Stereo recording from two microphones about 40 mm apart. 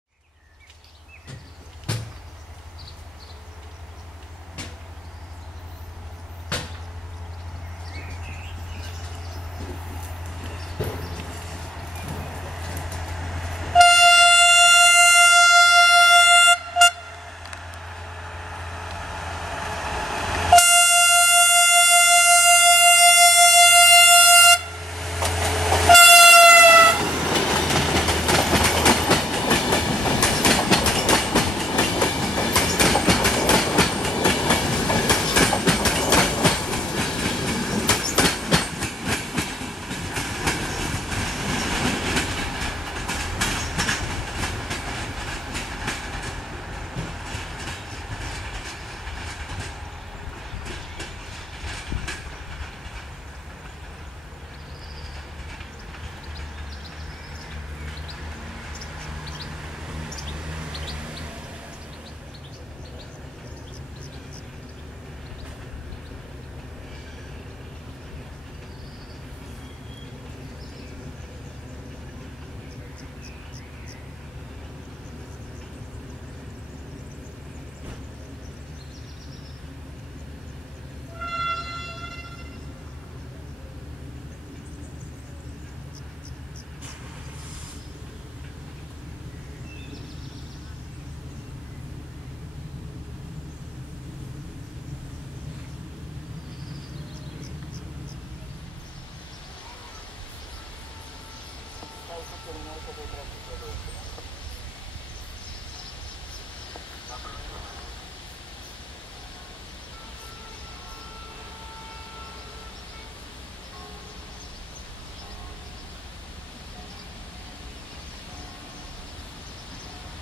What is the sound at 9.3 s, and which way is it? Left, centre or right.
Vehicle, centre.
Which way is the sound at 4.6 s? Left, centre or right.
Left.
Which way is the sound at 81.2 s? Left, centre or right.
Centre.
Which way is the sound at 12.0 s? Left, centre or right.
Centre.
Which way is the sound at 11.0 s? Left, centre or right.
Centre.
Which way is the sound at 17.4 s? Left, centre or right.
Centre.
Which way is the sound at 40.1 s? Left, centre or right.
Centre.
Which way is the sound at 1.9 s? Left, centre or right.
Left.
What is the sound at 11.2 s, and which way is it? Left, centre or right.
Vehicle, centre.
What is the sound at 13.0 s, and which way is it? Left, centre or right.
Train, centre.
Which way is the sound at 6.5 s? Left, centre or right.
Left.